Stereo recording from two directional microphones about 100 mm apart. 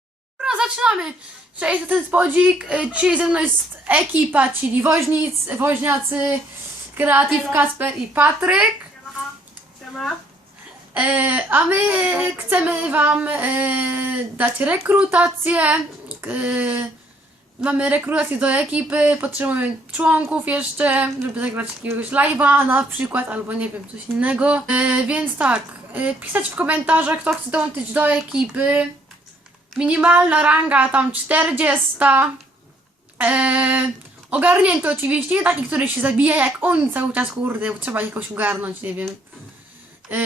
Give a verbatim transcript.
Dobra, zaczynamy! Cześć, to ten Spodzik. Dzisiaj ze mną jest ekipa, czyli woźnic, woźniacy, Kreatyw, Kacper i Patryk. Siema. Siema. E, a my chcemy wam e, dać rekrutację. E, mamy rekrutację do ekipy, potrzebujemy członków jeszcze, żeby zagrać jakiegoś live'a na przykład, albo nie wiem, coś innego. E, więc tak, e, pisać w komentarzach, kto chce dołączyć do ekipy. Minimalna ranga tam czterdziesta. Eee, ogarnięty oczywiście, nie taki, który się zabija jak oni cały czas, kurde, trzeba jakoś ogarnąć, nie wiem.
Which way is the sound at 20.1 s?
15° right (ahead or behind).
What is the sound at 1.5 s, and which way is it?
Speech, 15° right (ahead or behind).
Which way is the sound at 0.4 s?
10° right (ahead or behind).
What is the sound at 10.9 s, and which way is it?
Speech, 15° right (ahead or behind).